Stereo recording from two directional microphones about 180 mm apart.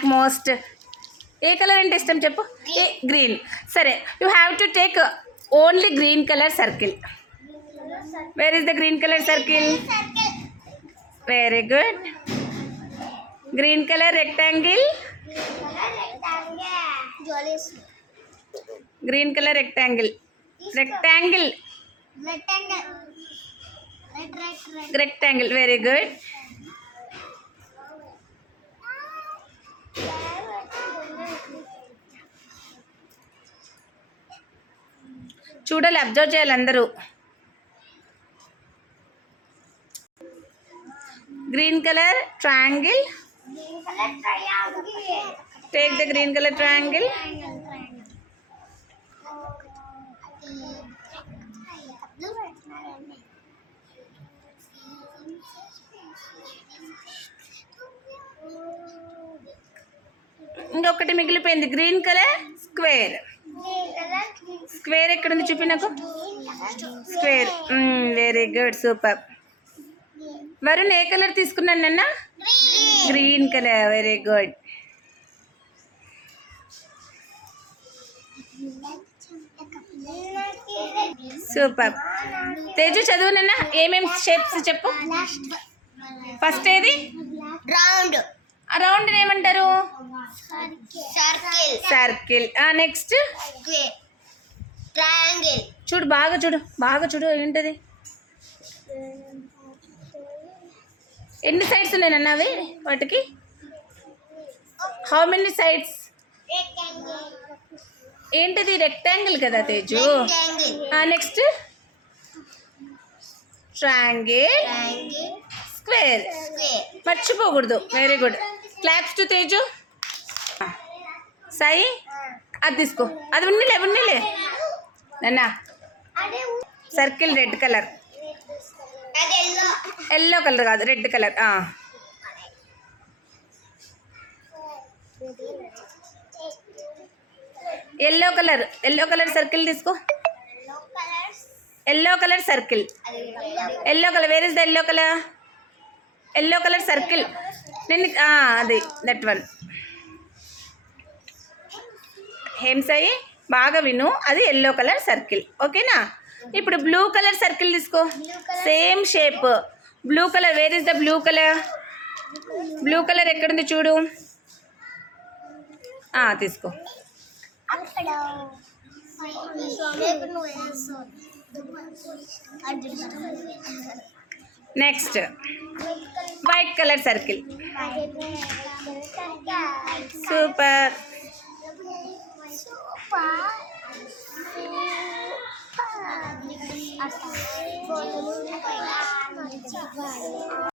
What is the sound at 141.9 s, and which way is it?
A woman's voice, 10° left (ahead or behind).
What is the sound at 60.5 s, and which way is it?
A man's voice, 15° left (ahead or behind).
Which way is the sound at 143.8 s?
10° left (ahead or behind).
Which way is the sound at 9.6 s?
20° right (ahead or behind).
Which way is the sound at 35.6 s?
10° left (ahead or behind).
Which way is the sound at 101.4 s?
20° left (ahead or behind).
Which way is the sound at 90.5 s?
45° left (ahead or behind).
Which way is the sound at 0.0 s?
20° left (ahead or behind).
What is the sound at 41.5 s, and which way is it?
A woman's voice, 10° left (ahead or behind).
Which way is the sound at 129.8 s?
15° left (ahead or behind).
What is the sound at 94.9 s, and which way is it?
Child singing, 20° left (ahead or behind).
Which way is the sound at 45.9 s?
10° left (ahead or behind).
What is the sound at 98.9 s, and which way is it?
Music, 5° left (ahead or behind).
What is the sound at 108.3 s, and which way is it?
A woman's voice, 20° left (ahead or behind).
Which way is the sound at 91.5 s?
15° left (ahead or behind).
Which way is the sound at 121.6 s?
10° left (ahead or behind).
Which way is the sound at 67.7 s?
15° left (ahead or behind).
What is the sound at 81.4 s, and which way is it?
A woman's voice, 5° left (ahead or behind).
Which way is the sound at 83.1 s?
15° left (ahead or behind).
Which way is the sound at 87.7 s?
55° left (ahead or behind).